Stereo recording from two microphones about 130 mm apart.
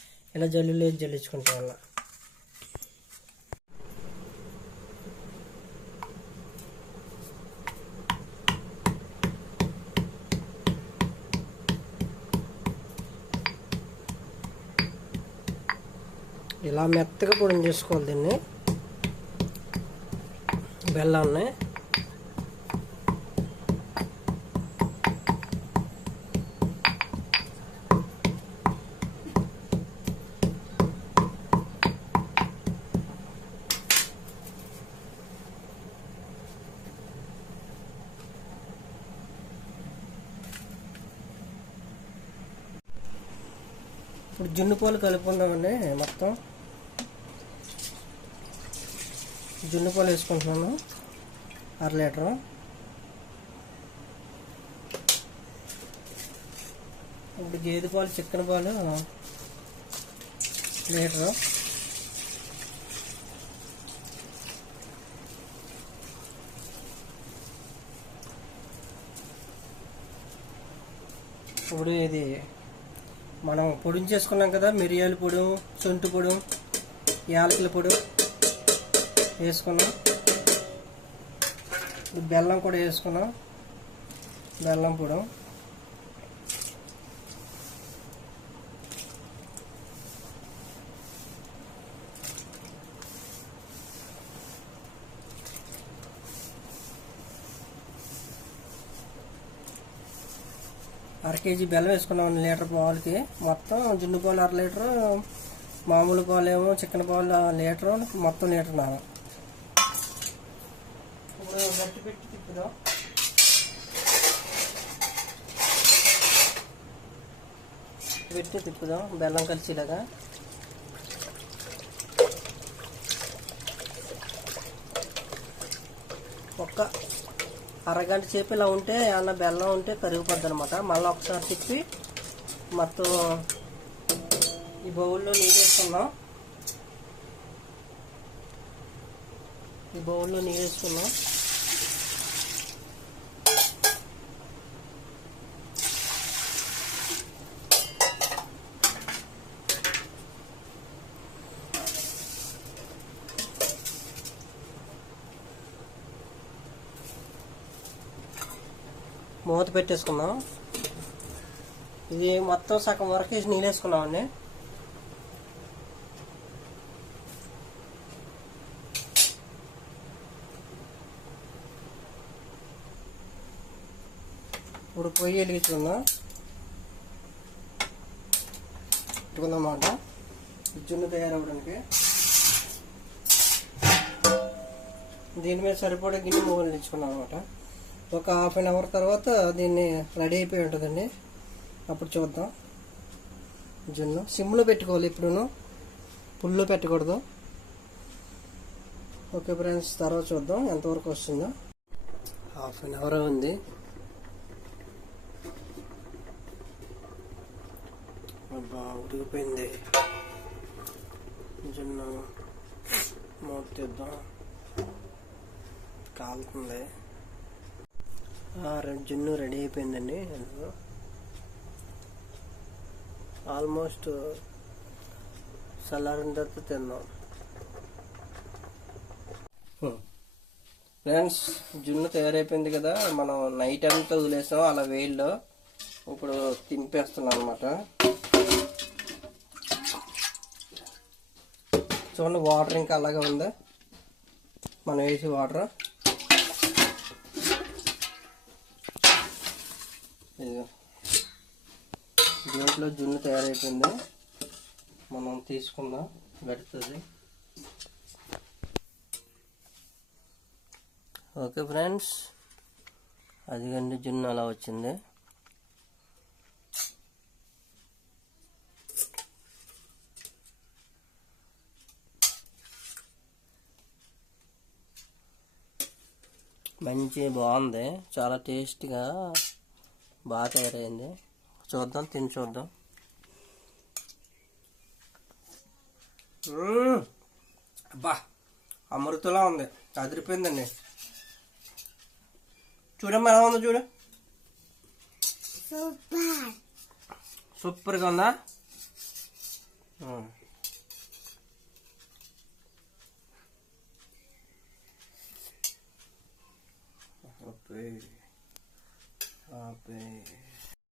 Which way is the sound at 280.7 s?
45° left (ahead or behind).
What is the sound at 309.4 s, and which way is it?
Speech, 10° right (ahead or behind).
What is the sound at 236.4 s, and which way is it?
Speech, 30° left (ahead or behind).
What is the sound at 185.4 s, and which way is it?
Speech, 60° left (ahead or behind).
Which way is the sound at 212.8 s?
15° left (ahead or behind).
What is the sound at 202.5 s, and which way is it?
Speech, 25° left (ahead or behind).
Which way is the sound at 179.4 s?
35° left (ahead or behind).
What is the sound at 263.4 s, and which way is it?
Speech, 15° left (ahead or behind).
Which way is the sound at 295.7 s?
20° left (ahead or behind).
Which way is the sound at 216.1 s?
15° left (ahead or behind).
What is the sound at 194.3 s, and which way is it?
Speech, 35° left (ahead or behind).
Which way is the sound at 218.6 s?
15° left (ahead or behind).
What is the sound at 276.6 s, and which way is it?
Speech, 70° left (ahead or behind).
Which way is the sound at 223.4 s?
15° left (ahead or behind).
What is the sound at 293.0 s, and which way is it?
Speech, centre (ahead or behind).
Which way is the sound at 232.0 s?
45° left (ahead or behind).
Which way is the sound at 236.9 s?
40° left (ahead or behind).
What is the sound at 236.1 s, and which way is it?
Speech, 40° left (ahead or behind).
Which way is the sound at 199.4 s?
35° left (ahead or behind).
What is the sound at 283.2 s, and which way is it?
Snort, centre (ahead or behind).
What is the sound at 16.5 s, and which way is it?
Speech, centre (ahead or behind).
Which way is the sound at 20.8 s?
Centre (ahead or behind).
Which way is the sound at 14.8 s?
Centre (ahead or behind).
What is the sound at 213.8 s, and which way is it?
Speech, 15° left (ahead or behind).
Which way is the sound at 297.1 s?
10° right (ahead or behind).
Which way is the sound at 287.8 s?
Centre (ahead or behind).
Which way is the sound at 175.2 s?
35° left (ahead or behind).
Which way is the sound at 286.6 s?
Centre (ahead or behind).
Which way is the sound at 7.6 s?
Centre (ahead or behind).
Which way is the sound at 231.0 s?
60° left (ahead or behind).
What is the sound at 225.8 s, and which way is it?
Speech, 15° left (ahead or behind).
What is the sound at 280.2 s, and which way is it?
Cutlery, 35° left (ahead or behind).